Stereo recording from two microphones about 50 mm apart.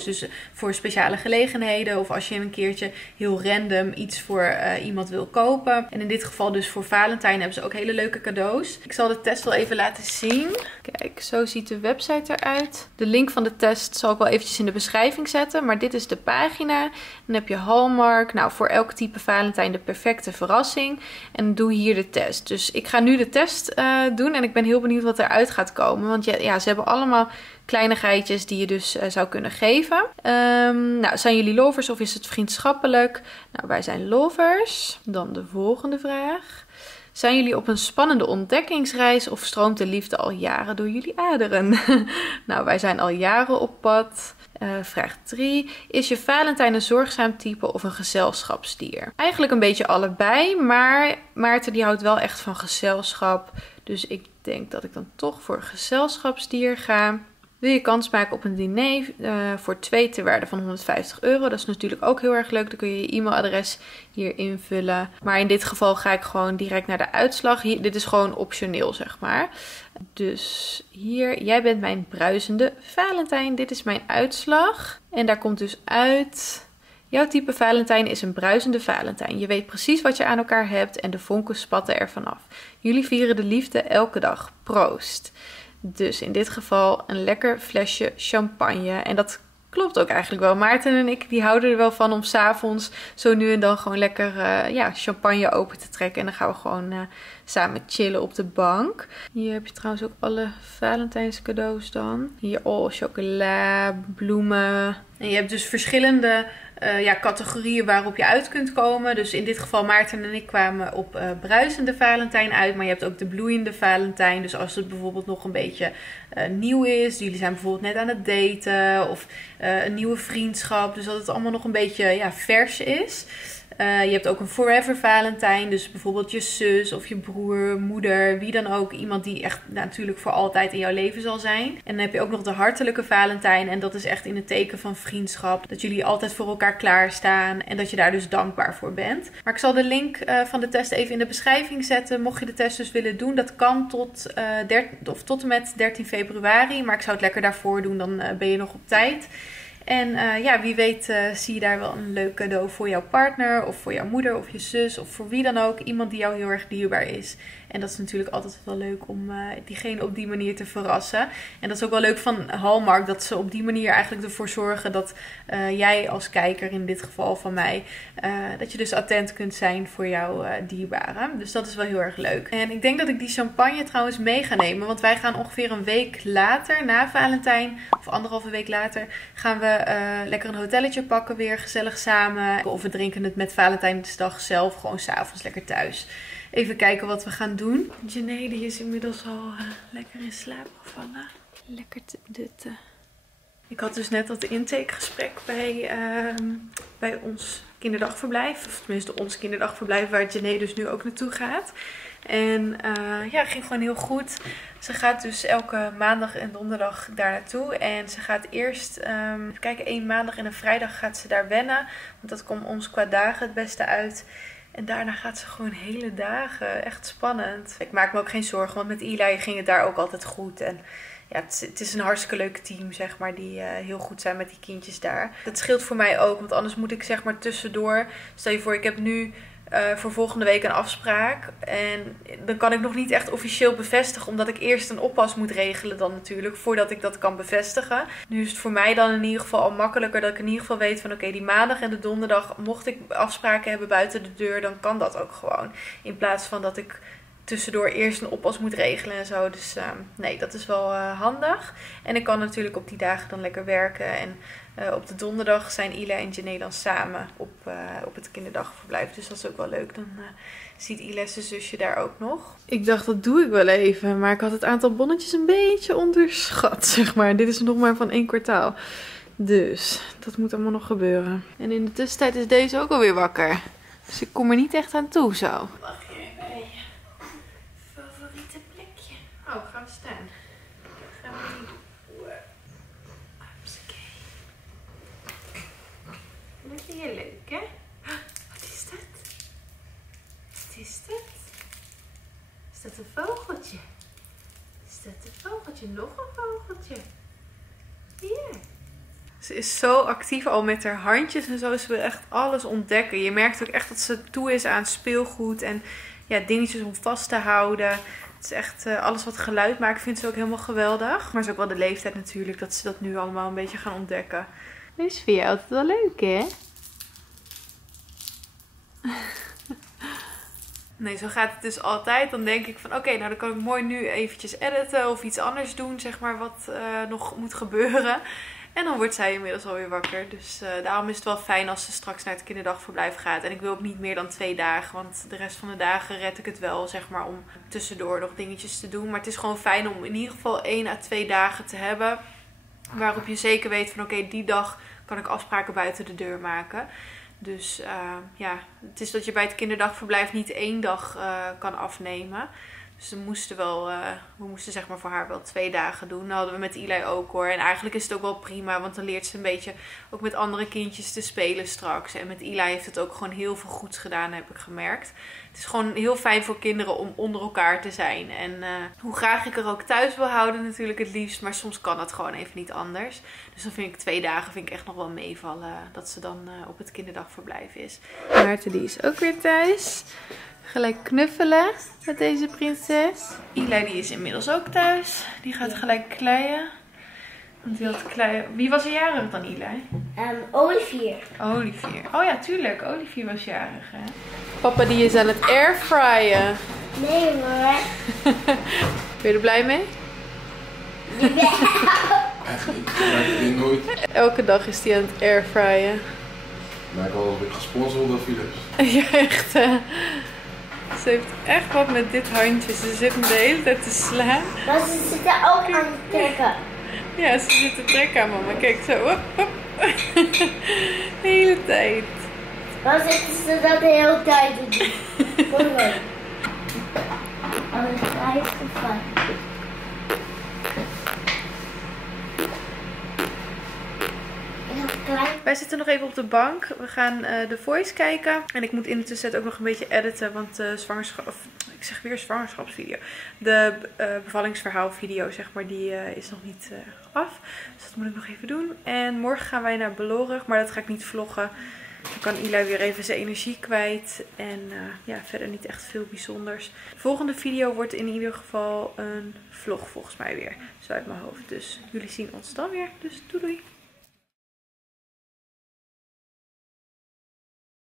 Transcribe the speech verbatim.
Dus voor speciale gelegenheden of als je een keertje heel random iets voor uh, iemand wil kopen. En in dit geval dus voor Valentijn hebben ze ook hele leuke cadeaus. Ik zal de test wel even laten zien. Kijk, zo ziet de website eruit. De link van de test zal ik wel eventjes in de beschrijving zetten. Maar dit is de pagina. Dan heb je Hallmark. Nou, voor elk type Valentijn de perfecte verrassing. En doe hier de test. Dus ik ga nu de test uh, doen. En ik ben heel benieuwd wat eruit gaat komen. Want ja, ja ze hebben allemaal kleinigheidjes die je dus uh, zou kunnen geven. Um, nou, zijn jullie lovers of is het vriendschappelijk? Nou, wij zijn lovers. Dan de volgende vraag. Zijn jullie op een spannende ontdekkingsreis of stroomt de liefde al jaren door jullie aderen? Nou, wij zijn al jaren op pad. Uh, vraag drie. Is je Valentijn een zorgzaam type of een gezelschapsdier? Eigenlijk een beetje allebei, maar Maarten die houdt wel echt van gezelschap. Dus ik denk dat ik dan toch voor een gezelschapsdier ga. Wil je kans maken op een diner uh, voor twee ter waarde van honderdvijftig euro. Dat is natuurlijk ook heel erg leuk. Dan kun je je e-mailadres hier invullen. Maar in dit geval ga ik gewoon direct naar de uitslag. Hier, dit is gewoon optioneel, zeg maar. Dus hier, jij bent mijn bruisende Valentijn. Dit is mijn uitslag. En daar komt dus uit... Jouw type Valentijn is een bruisende Valentijn. Je weet precies wat je aan elkaar hebt en de vonken spatten er vanaf. Jullie vieren de liefde elke dag. Proost! Dus in dit geval een lekker flesje champagne. En dat klopt ook eigenlijk wel. Maarten en ik die houden er wel van om 's avonds zo nu en dan gewoon lekker uh, ja, champagne open te trekken. En dan gaan we gewoon uh, samen chillen op de bank. Hier heb je trouwens ook alle Valentijns cadeaus dan. Hier oh, chocola, bloemen. En je hebt dus verschillende uh, ja, categorieën waarop je uit kunt komen. Dus in dit geval Maarten en ik kwamen op uh, bruisende Valentijn uit. Maar je hebt ook de bloeiende Valentijn. Dus als het bijvoorbeeld nog een beetje uh, nieuw is. Jullie zijn bijvoorbeeld net aan het daten. Of uh, een nieuwe vriendschap. Dus dat het allemaal nog een beetje ja, vers is. Uh, je hebt ook een Forever Valentijn. Dus bijvoorbeeld je zus of je broer, moeder, wie dan ook. Iemand die echt natuurlijk voor altijd in jouw leven zal zijn. En dan heb je ook nog de hartelijke Valentijn. En dat is echt in het teken van vriendschap. Dat jullie altijd voor elkaar klaarstaan. En dat je daar dus dankbaar voor bent. Maar ik zal de link uh, van de test even in de beschrijving zetten. Mocht je de test dus willen doen. Dat kan tot, uh, dertien, of tot en met dertien februari. Maar ik zou het lekker daarvoor doen. Dan uh, ben je nog op tijd. En uh, ja, wie weet uh, zie je daar wel een leuk cadeau voor jouw partner of voor jouw moeder of je zus of voor wie dan ook. Iemand die jou heel erg dierbaar is. En dat is natuurlijk altijd wel leuk om uh, diegene op die manier te verrassen. En dat is ook wel leuk van Hallmark, dat ze op die manier eigenlijk ervoor zorgen dat uh, jij als kijker, in dit geval van mij, uh, dat je dus attent kunt zijn voor jouw uh, dierbaren. Dus dat is wel heel erg leuk. En ik denk dat ik die champagne trouwens mee ga nemen, want wij gaan ongeveer een week later, na Valentijn, of anderhalve week later, gaan we uh, lekker een hotelletje pakken weer, gezellig samen. Of we drinken het met Valentijnsdag zelf, gewoon 's avonds lekker thuis. Even kijken wat we gaan doen. Janae die is inmiddels al uh, lekker in slaap gevallen. Lekker te dutten. Ik had dus net dat intakegesprek bij, uh, bij ons kinderdagverblijf. Of tenminste ons kinderdagverblijf waar Janae dus nu ook naartoe gaat. En uh, ja, het ging gewoon heel goed. Ze gaat dus elke maandag en donderdag daar naartoe. En ze gaat eerst, um, even kijken, één maandag en een vrijdag gaat ze daar wennen. Want dat komt ons qua dagen het beste uit. En daarna gaat ze gewoon hele dagen. Echt spannend. Ik maak me ook geen zorgen, want met Eli ging het daar ook altijd goed. En ja, het, het is een hartstikke leuk team, zeg maar, die uh, heel goed zijn met die kindjes daar. Dat scheelt voor mij ook, want anders moet ik zeg maar tussendoor. Stel je voor, ik heb nu uh, voor volgende week een afspraak. En dan kan ik nog niet echt officieel bevestigen, omdat ik eerst een oppas moet regelen dan natuurlijk, voordat ik dat kan bevestigen. Nu is het voor mij dan in ieder geval al makkelijker dat ik in ieder geval weet van oké, okay, die maandag en de donderdag, mocht ik afspraken hebben buiten de deur, dan kan dat ook gewoon. In plaats van dat ik tussendoor eerst een oppas moet regelen en zo. Dus uh, nee, dat is wel uh, handig. En ik kan natuurlijk op die dagen dan lekker werken. En uh, op de donderdag zijn Ila en Janae dan samen op, uh, op het kinderdagverblijf. Dus dat is ook wel leuk. Dan uh, ziet Ila zijn zusje daar ook nog. Ik dacht, dat doe ik wel even. Maar ik had het aantal bonnetjes een beetje onderschat, zeg maar. Dit is nog maar van één kwartaal. Dus dat moet allemaal nog gebeuren. En in de tussentijd is deze ook alweer wakker. Dus ik kom er niet echt aan toe zo. Mag je even bij je favoriete plekje? Oh, gaan we staan. Gaan we niet doen. Hupsakee. Dat vind je leuk, hè? Wat is dat? Wat is dat? Is dat een vogeltje? Is dat een vogeltje? Nog een vogeltje? Hier. Ze is zo actief al met haar handjes en zo. Ze wil echt alles ontdekken. Je merkt ook echt dat ze toe is aan speelgoed en ja, dingetjes om vast te houden. Het is echt uh, alles wat geluid maakt vindt ze ook helemaal geweldig. Maar het is ook wel de leeftijd natuurlijk dat ze dat nu allemaal een beetje gaan ontdekken. Deze vind je altijd wel leuk, hè? Nee, zo gaat het dus altijd. Dan denk ik van oké, okay, nou dan kan ik mooi nu eventjes editen of iets anders doen, zeg maar, wat uh, nog moet gebeuren. En dan wordt zij inmiddels alweer wakker. Dus uh, daarom is het wel fijn als ze straks naar het kinderdagverblijf gaat. En ik wil ook niet meer dan twee dagen. Want de rest van de dagen red ik het wel, zeg maar, om tussendoor nog dingetjes te doen. Maar het is gewoon fijn om in ieder geval één à twee dagen te hebben. Waarop je zeker weet van oké, okay, die dag kan ik afspraken buiten de deur maken. Dus uh, ja, het is dat je bij het kinderdagverblijf niet één dag uh, kan afnemen. Dus we moesten wel, uh, we moesten zeg maar voor haar wel twee dagen doen. Dat hadden we met Eli ook hoor. En eigenlijk is het ook wel prima, want dan leert ze een beetje ook met andere kindjes te spelen straks. En met Eli heeft het ook gewoon heel veel goeds gedaan, heb ik gemerkt. Het is gewoon heel fijn voor kinderen om onder elkaar te zijn. En uh, hoe graag ik er ook thuis wil houden natuurlijk het liefst. Maar soms kan het gewoon even niet anders. Dus dan vind ik twee dagen vind ik echt nog wel meevallen dat ze dan uh, op het kinderdagverblijf is. Maarten die is ook weer thuis. Gelijk knuffelen met deze prinses. Eli die is inmiddels ook thuis. Die gaat gelijk kleien. Want die had kleien. Wie was er jarig dan, Eli? Um, Olivier. Olivier. Oh ja, tuurlijk. Olivier was jarig, hè? Papa die is aan het airfryen. Nee hoor. Ben je er blij mee? Ja. Eigenlijk gebruik ik nooit. Elke dag is hij aan het airfryen. Maar ik al weer gesponsord door Philips. Ja, echt hè. Ze heeft echt wat met dit handje. Ze zit hem de hele tijd te slaan. Maar ze zit er ook aan te trekken. Ja, ze zit te trekken aan mama. Kijk zo. Hop, hop. De hele tijd. Dan zitten ze dat de hele tijd te doen. Kom maar. Alles vijf of vijf. Wij zitten nog even op de bank. We gaan uh, The Voice kijken. En ik moet in de tussentijd ook nog een beetje editen. Want de zwangerschap... Of, ik zeg weer zwangerschapsvideo. De uh, bevallingsverhaalvideo, zeg maar, die uh, is nog niet uh, af. Dus dat moet ik nog even doen. En morgen gaan wij naar Belorug. Maar dat ga ik niet vloggen. Dan kan Eli weer even zijn energie kwijt. En uh, ja, verder niet echt veel bijzonders. De volgende video wordt in ieder geval een vlog volgens mij weer. Zo uit mijn hoofd. Dus jullie zien ons dan weer. Dus doei doei.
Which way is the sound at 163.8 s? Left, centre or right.
Centre.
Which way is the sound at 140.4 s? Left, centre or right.
Centre.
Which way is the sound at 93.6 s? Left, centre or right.
Centre.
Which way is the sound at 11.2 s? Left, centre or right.
Centre.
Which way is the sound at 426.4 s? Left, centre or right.
Centre.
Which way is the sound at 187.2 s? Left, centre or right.
Centre.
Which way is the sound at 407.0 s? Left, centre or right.
Centre.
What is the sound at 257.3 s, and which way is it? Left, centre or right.
Speech, centre.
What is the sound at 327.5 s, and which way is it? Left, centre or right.
A woman's voice, centre.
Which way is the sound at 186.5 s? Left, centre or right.
Centre.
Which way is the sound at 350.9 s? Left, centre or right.
Centre.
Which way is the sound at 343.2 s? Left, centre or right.
Centre.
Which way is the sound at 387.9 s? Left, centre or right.
Centre.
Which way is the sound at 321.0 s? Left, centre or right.
Centre.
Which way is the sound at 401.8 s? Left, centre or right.
Centre.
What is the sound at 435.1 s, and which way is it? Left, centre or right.
Speech, centre.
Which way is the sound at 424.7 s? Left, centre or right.
Centre.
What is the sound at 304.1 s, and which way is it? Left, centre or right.
Speech, centre.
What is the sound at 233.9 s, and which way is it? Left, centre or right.
Speech, centre.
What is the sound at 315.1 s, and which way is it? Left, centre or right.
Speech, centre.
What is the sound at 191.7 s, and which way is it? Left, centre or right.
Speech, centre.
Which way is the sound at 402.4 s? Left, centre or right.
Centre.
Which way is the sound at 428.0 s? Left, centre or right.
Centre.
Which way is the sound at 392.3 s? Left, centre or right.
Centre.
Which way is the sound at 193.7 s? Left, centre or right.
Centre.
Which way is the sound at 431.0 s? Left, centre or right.
Centre.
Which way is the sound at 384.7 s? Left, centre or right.
Left.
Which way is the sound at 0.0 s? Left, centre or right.
Centre.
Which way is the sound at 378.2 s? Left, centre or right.
Centre.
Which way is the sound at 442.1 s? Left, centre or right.
Centre.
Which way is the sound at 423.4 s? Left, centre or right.
Left.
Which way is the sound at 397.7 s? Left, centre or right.
Centre.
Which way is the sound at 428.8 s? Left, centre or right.
Centre.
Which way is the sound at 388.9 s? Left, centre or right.
Centre.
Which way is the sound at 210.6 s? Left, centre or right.
Centre.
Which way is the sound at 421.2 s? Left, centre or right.
Centre.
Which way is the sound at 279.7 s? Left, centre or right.
Centre.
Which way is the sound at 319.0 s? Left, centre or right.
Centre.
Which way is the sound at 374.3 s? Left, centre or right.
Centre.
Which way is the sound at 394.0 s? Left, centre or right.
Centre.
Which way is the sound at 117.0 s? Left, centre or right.
Centre.